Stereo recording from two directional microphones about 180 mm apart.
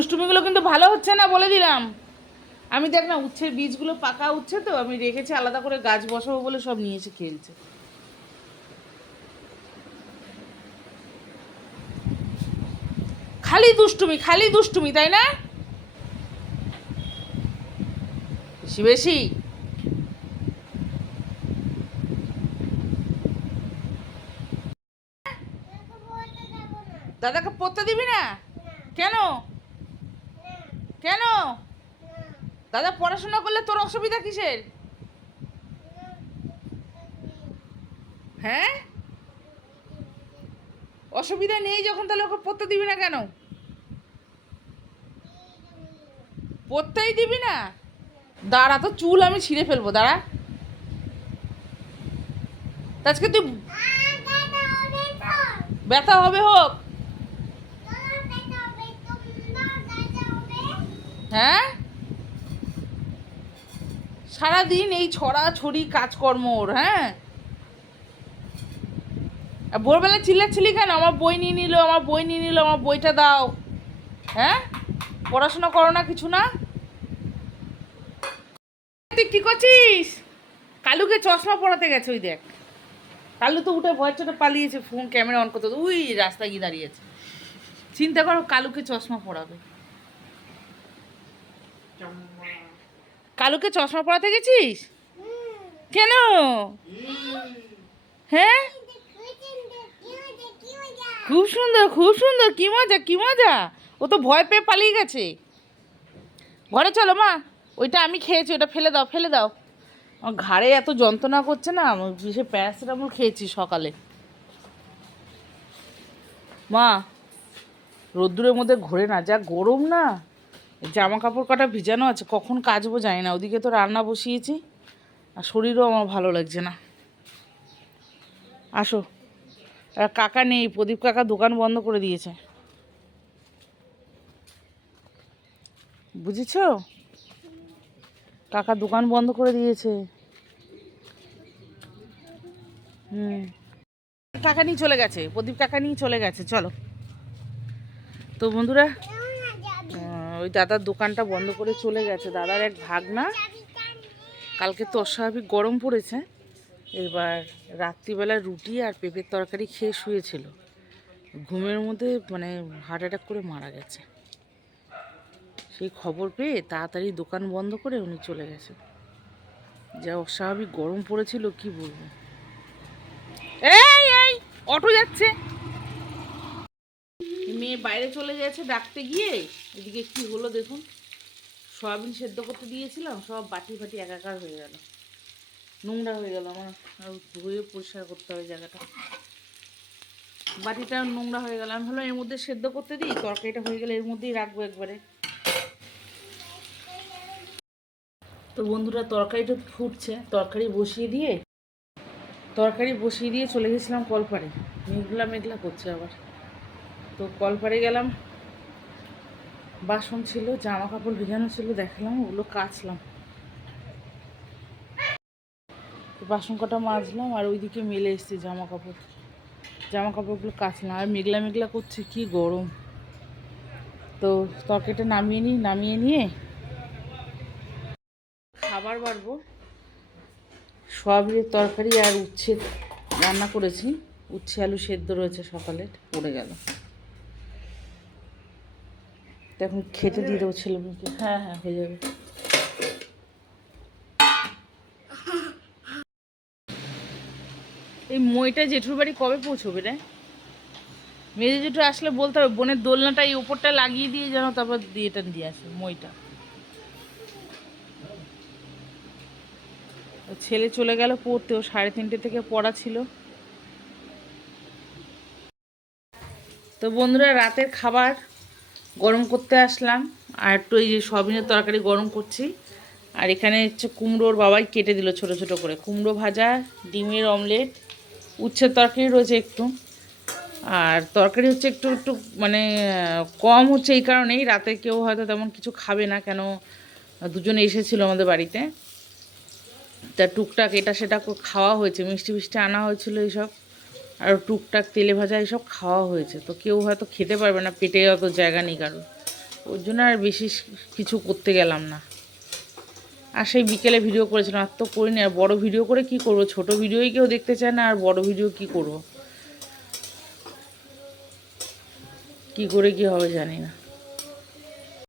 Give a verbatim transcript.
দুষ্টুমিগুলো কিন্তু ভালো হচ্ছে না বলে দিলাম। আমি দেখ না উচ্ছের বীজগুলো পাকা উচ্ছে তো আমি রেখেছি আলাদা করে গাছ বসাবো বলে সব নিয়ে এসে খেলছে। খালি দুষ্টুমি খালি দুষ্টুমি তাই না? বেশি বেশি দাদাকে পড়তে দিবি না কেন? কেন দাদা পড়াশোনা করলে তোর অসুবিধা কিসের? হ্যাঁ অসুবিধা নেই যখন তাহলে ওকে পড়তে দিবি না কেন? পড়তেই দিবি না? দাঁড়া তো চুল আমি ছিঁড়ে ফেলবো দাঁড়া। আজকে তুই ব্যথা হবে হোক। হ্যাঁ সারাদিন এই ছড়াছড়ি কাজকর্ম ওর। হ্যাঁ ভোরবেলা চিল্লাচ্ছিলি কেন? আমার বই নিয়ে নিল আমার বই নিয়ে নিল আমার বইটা দাও। হ্যাঁ পড়াশোনা করো না কিছু না? তুই কী করছিস? কালুকে চশমা পড়াতে গেছে ওই দেখ। কালু তো উঠে ভয় চোটে পালিয়েছে ফোন ক্যামেরা অন করতে। ওই রাস্তায় গিয়ে দাঁড়িয়েছে। চিন্তা করো কালুকে চশমা পড়াবে। কালুকে চশমা পড়াতে গেছিস কেন? হ্যাঁ খুব সুন্দর খুব সুন্দর কি মজা কি মজা। ও তো ভয় পেয়ে পালিয়ে গেছে। ঘরে চলো মা ওইটা আমি খেয়েছি ওটা ফেলে দাও ফেলে দাও। আমার ঘাড়ে এত যন্ত্রণা করছে না সে প্যারাসিটামল খেয়েছি সকালে। মা রোদ্দুরের মধ্যে ঘোরে না যা গরম না। জামা কাপড় কাটা ভিজানো আছে কখন কাচবো জানি না। ওদিকে তো রান্না বসিয়েছি আর শরীরও আমার ভালো লাগছে না। আসো আর কাকা নেই প্রদীপ কাকা দোকান বন্ধ করে দিয়েছে বুঝেছ? কাকা দোকান বন্ধ করে দিয়েছে। হুম কাকা নিয়ে চলে গেছে প্রদীপ কাকা নিয়ে চলে গেছে। চলো তো বন্ধুরা ওই দাদার দোকানটা বন্ধ করে চলে গেছে। দাদার এক ভাগনা কালকে তো অস্বাভাবিক গরম পড়েছে এবার রাত্রিবেলা রুটি আর পেঁপের তরকারি খেয়ে শুয়েছিল। ঘুমের মধ্যে মানে হার্ট অ্যাটাক করে মারা গেছে। সেই খবর পেয়ে তাড়াতাড়ি দোকান বন্ধ করে উনি চলে গেছেন। যা অস্বাভাবিক গরম পড়েছিল কি বলবো। এই এই অটো যাচ্ছে, মেয়ে বাইরে চলে গেছে ডাকতে গিয়ে। এদিকে কি হলো দেখুন, সয়াবিন সেদ্ধ করতে দিয়েছিলাম, সব বাটি ফাটি একাকার হয়ে গেল, নোংরা হয়ে গেল। আমার ধুয়ে পরিষ্কার করতে হবে জায়গাটা, বাটিটা নোংরা হয়ে গেল। আমি ভাবলাম এর মধ্যে সেদ্ধ করতে দিই, তরকারিটা হয়ে গেলে এর মধ্যেই রাখবো একবারে। তো বন্ধুরা তরকারিটা ফুটছে, তরকারি বসিয়ে দিয়ে তরকারি বসিয়ে দিয়ে চলে গেছিলাম কলপাড়ে। মেঘলা মেঘলা করছে আবার, তো কলপাড়ে গেলাম। বাসন ছিল, জামা কাপড় ভিজানো ছিল, দেখালাম ওগুলো কাচলাম, বাসন কটা মাজলাম। আর ওইদিকে মেলে এসছে জামা কাপড়, জামা কাপড়গুলো কাচলাম। আর মেঘলা মেঘলা করছে, কি গরম। তো তরকারিটা নামিয়ে নিই, নামিয়ে নিয়ে খাবার বাড়বো। সয়াবিনের তরকারি আর উচ্ছে রান্না করেছি, উচ্ছে আলু সেদ্ধ রয়েছে সকালে, পড়ে গেল। তো এখন খেতে দিয়ে দেবো ছেলে মেয়েকে। হ্যাঁ হ্যাঁ হয়ে যাবে। এই মইটা জেঠুর বাড়ি কবে পৌঁছবে রে? মেজে জেঠু আসলে বলতে হবে বোনের দোলনাটা এই উপরটা লাগিয়ে দিয়ে যেন তারপর দিয়ে এটা দিয়ে আসে মইটা। ছেলে চলে গেল পড়তে, ও সাড়ে তিনটে থেকে পড়া ছিল। তো বন্ধুরা রাতের খাবার গরম করতে আসলাম, আর একটু এই যে সয়াবিনের তরকারি গরম করছি। আর এখানে হচ্ছে কুমড়োর বাবাই কেটে দিল ছোট ছোট করে, কুমড়ো ভাজা, ডিমের অমলেট, উচ্ছের তরকারি রয়েছে একটু। আর তরকারি হচ্ছে একটু একটু মানে কম হচ্ছে, এই কারণেই রাতে কেউ হয়তো তেমন কিছু খাবে না, কেন দুজনে এসেছিলো আমাদের বাড়িতে। তা টুকটাক এটা সেটা খাওয়া হয়েছে, মিষ্টি মিষ্টি আনা হয়েছিল এইসব, আর টুকটাক তেলে ভাজা এইসব খাওয়া হয়েছে। তো কেউ হয়তো খেতে পারবে না, পেটে অত জায়গা নেই কারোর, ওর জন্য আর বেশি কিছু করতে গেলাম না। আর সেই বিকেলে ভিডিও করেছিলাম, আর তো করিনি। আর বড়ো ভিডিও করে কি করব, ছোট ভিডিওই কেউ দেখতে চায় না, আর বড় ভিডিও কি করব, কি করে কি হবে জানি না।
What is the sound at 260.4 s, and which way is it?
Speech, 10° left (ahead or behind).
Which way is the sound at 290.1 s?
5° right (ahead or behind).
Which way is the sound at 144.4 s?
25° left (ahead or behind).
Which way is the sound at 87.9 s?
5° right (ahead or behind).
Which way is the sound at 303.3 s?
Centre (ahead or behind).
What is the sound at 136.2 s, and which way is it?
Speech, 15° left (ahead or behind).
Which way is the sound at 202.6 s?
Centre (ahead or behind).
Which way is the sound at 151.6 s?
20° left (ahead or behind).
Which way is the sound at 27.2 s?
Centre (ahead or behind).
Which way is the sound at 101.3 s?
10° left (ahead or behind).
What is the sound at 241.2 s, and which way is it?
Dishes, 15° right (ahead or behind).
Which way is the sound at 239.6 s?
20° left (ahead or behind).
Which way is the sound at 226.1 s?
5° left (ahead or behind).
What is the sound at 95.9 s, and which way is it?
A woman's voice, 5° left (ahead or behind).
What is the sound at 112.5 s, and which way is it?
Speech, 20° left (ahead or behind).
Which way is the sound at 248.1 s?
10° left (ahead or behind).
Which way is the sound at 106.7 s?
5° left (ahead or behind).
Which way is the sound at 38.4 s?
10° right (ahead or behind).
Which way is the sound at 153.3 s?
60° left (ahead or behind).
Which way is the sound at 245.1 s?
15° right (ahead or behind).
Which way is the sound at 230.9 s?
15° left (ahead or behind).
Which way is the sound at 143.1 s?
5° left (ahead or behind).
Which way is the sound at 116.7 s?
10° right (ahead or behind).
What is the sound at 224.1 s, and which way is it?
Speech, 15° left (ahead or behind).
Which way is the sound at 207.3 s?
5° left (ahead or behind).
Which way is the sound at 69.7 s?
Centre (ahead or behind).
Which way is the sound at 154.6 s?
Centre (ahead or behind).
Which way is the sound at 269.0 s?
15° left (ahead or behind).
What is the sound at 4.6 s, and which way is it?
A woman's voice, 5° left (ahead or behind).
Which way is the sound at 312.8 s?
10° right (ahead or behind).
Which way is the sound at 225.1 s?
25° left (ahead or behind).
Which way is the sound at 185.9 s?
15° left (ahead or behind).